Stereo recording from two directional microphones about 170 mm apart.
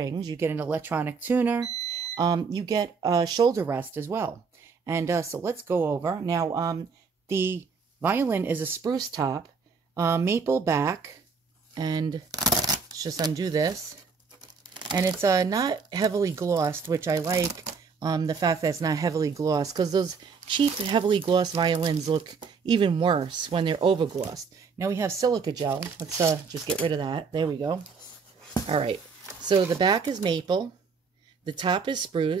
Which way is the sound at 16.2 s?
15° right (ahead or behind).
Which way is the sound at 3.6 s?
10° right (ahead or behind).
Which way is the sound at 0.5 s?
10° right (ahead or behind).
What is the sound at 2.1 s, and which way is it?
Speech, 25° right (ahead or behind).